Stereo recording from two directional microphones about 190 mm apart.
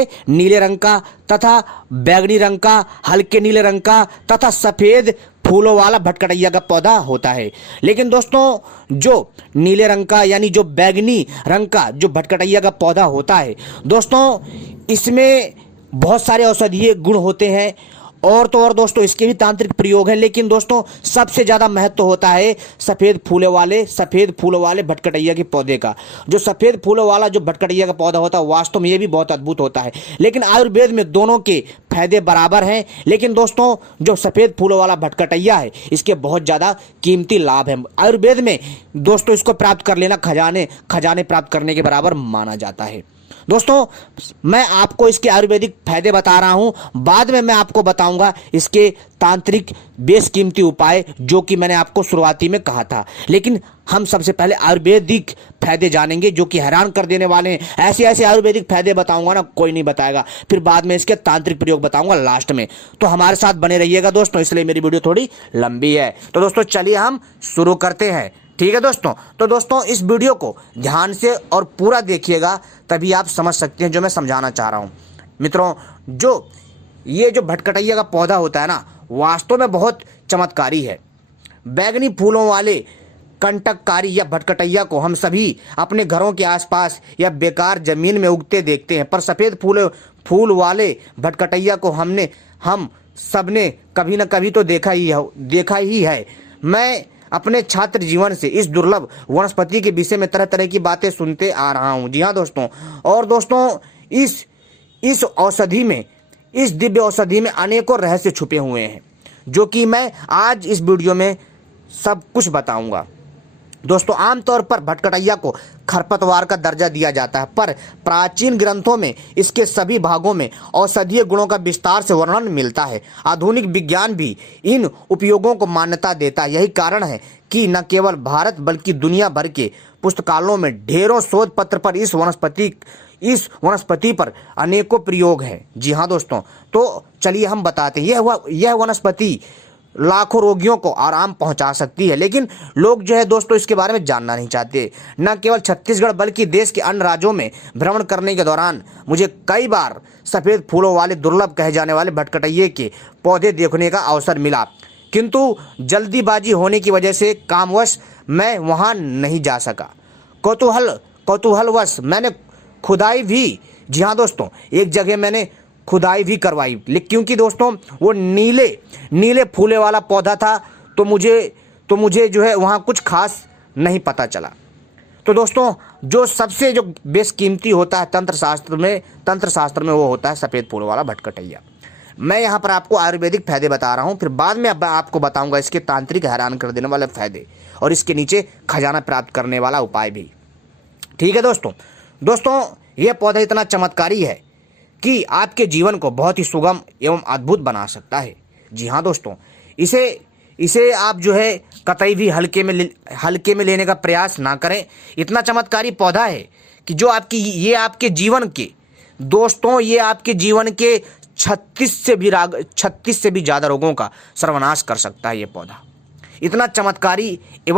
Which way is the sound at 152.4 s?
15° right (ahead or behind).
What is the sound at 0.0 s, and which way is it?
Speech, 50° right (ahead or behind).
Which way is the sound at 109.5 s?
20° right (ahead or behind).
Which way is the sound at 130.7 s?
20° right (ahead or behind).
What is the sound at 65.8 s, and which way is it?
Speech, 20° right (ahead or behind).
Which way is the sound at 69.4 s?
20° right (ahead or behind).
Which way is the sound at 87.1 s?
20° right (ahead or behind).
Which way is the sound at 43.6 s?
45° right (ahead or behind).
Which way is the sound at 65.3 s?
25° right (ahead or behind).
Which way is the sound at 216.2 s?
10° right (ahead or behind).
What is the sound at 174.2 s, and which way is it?
Speech, 15° right (ahead or behind).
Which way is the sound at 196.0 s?
15° right (ahead or behind).